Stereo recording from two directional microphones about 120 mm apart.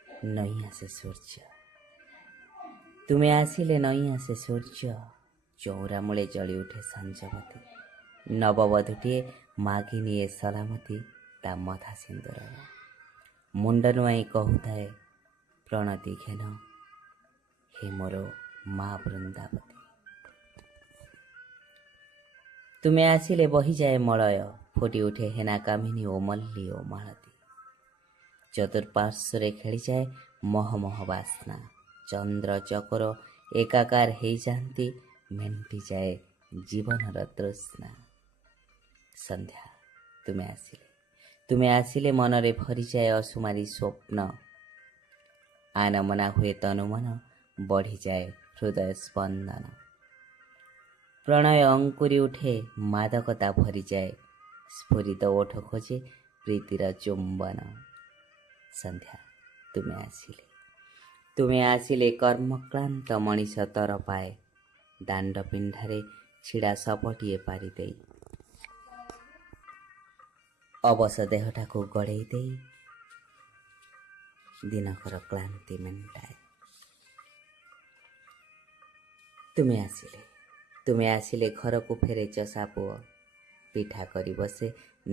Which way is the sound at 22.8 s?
55° right (ahead or behind).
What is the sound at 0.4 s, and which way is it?
Speech, 45° right (ahead or behind).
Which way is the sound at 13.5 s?
60° right (ahead or behind).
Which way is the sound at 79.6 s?
55° right (ahead or behind).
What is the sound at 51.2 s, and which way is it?
Speech, 65° right (ahead or behind).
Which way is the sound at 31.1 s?
50° right (ahead or behind).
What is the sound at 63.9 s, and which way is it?
Speech, 35° right (ahead or behind).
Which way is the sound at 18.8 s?
40° right (ahead or behind).